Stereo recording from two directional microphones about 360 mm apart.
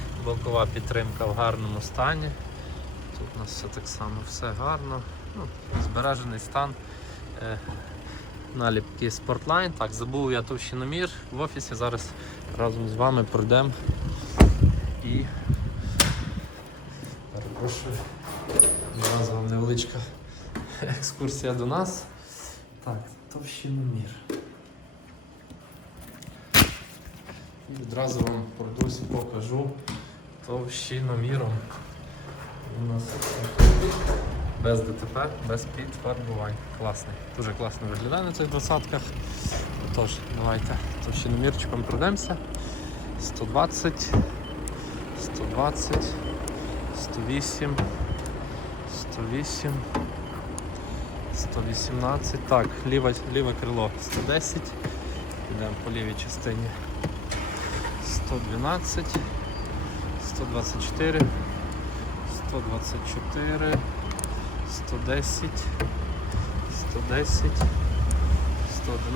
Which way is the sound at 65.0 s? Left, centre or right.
Centre.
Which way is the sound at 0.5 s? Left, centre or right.
Centre.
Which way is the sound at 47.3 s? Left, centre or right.
Centre.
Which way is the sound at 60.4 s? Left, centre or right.
Centre.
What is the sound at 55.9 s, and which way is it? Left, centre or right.
Speech, centre.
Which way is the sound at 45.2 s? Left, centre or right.
Centre.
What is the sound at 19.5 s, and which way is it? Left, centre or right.
Speech, centre.